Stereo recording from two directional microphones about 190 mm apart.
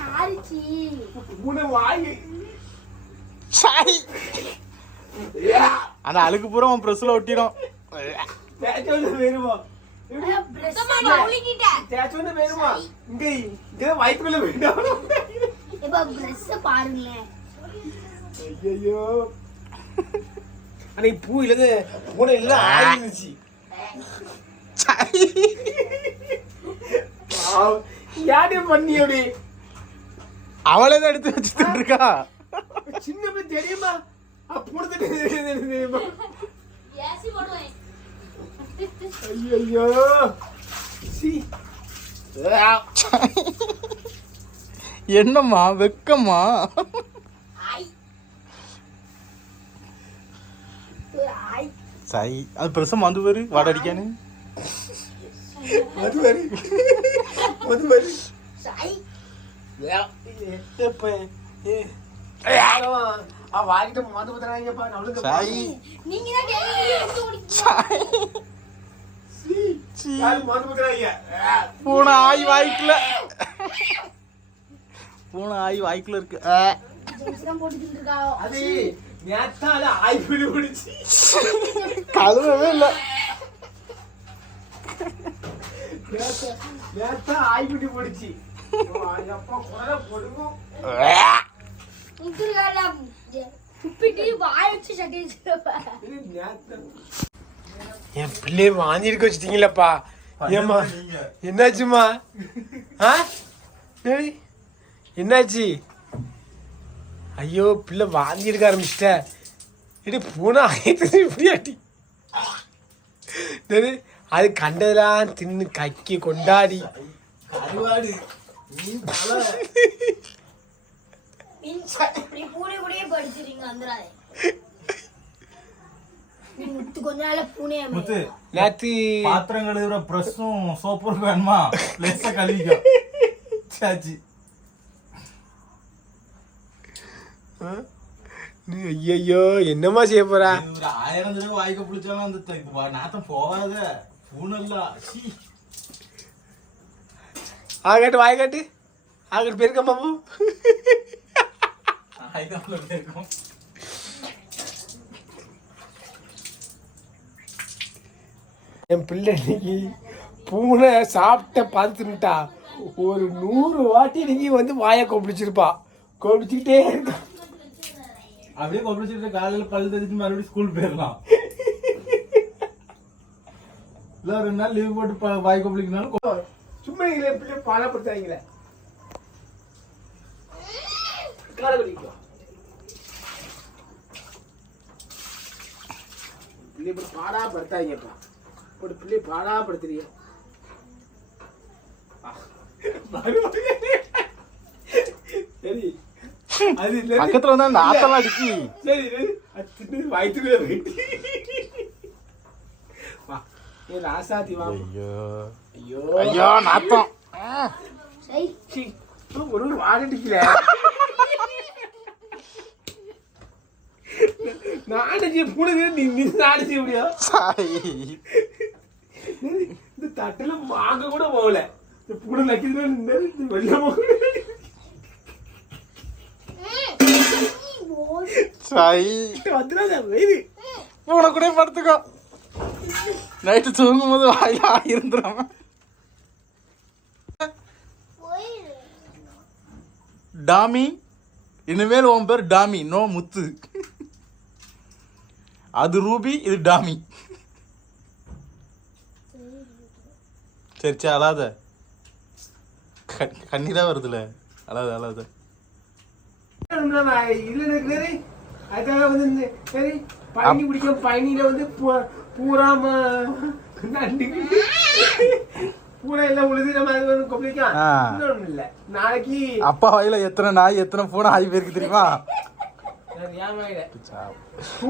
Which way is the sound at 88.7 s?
10° left (ahead or behind).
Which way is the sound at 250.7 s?
Centre (ahead or behind).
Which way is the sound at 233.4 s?
5° left (ahead or behind).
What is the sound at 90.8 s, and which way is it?
Speech, 5° left (ahead or behind).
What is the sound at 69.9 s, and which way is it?
A woman's voice, 5° left (ahead or behind).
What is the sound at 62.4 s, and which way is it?
Speech, 10° left (ahead or behind).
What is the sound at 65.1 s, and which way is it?
Speech, 5° left (ahead or behind).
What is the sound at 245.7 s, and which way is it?
A man's voice, centre (ahead or behind).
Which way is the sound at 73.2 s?
5° left (ahead or behind).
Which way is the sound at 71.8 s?
10° left (ahead or behind).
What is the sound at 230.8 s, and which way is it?
Speech, 5° left (ahead or behind).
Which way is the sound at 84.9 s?
10° left (ahead or behind).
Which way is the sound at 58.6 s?
30° right (ahead or behind).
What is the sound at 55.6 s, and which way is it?
Speech, 50° left (ahead or behind).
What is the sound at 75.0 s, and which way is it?
Speech, 10° left (ahead or behind).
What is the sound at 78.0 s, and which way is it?
A woman's voice, 30° right (ahead or behind).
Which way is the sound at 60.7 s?
35° left (ahead or behind).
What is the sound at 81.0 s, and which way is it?
Speech, 10° left (ahead or behind).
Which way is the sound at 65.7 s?
25° left (ahead or behind).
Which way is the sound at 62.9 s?
30° left (ahead or behind).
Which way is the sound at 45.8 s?
5° left (ahead or behind).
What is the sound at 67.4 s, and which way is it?
Speech, 5° left (ahead or behind).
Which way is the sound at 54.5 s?
50° left (ahead or behind).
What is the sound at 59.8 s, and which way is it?
Speech, 50° left (ahead or behind).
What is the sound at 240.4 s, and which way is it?
A man's voice, centre (ahead or behind).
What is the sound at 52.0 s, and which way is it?
Speech, 15° left (ahead or behind).